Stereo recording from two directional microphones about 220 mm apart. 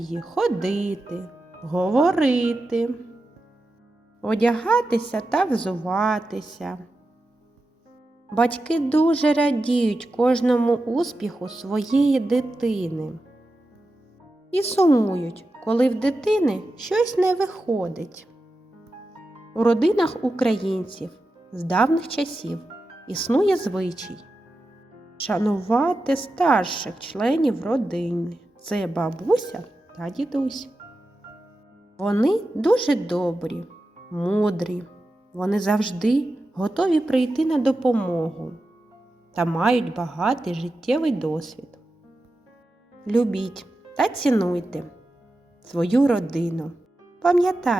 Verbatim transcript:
ходити, говорити, одягатися та взуватися. Батьки дуже радіють кожному успіху своєї дитини і сумують, коли в дитини щось не виходить. У родинах українців з давніх часів існує звичай шанувати старших членів родини. Це бабуся та дідусь. Вони дуже добрі, мудрі, вони завжди готові прийти на допомогу та мають багатий життєвий досвід. Любіть та цінуйте свою родину. Пам'ятайте,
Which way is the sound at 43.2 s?
20° left (ahead or behind).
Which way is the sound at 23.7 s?
5° left (ahead or behind).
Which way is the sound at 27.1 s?
5° left (ahead or behind).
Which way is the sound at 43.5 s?
Centre (ahead or behind).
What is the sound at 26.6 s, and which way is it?
A woman's voice, 20° left (ahead or behind).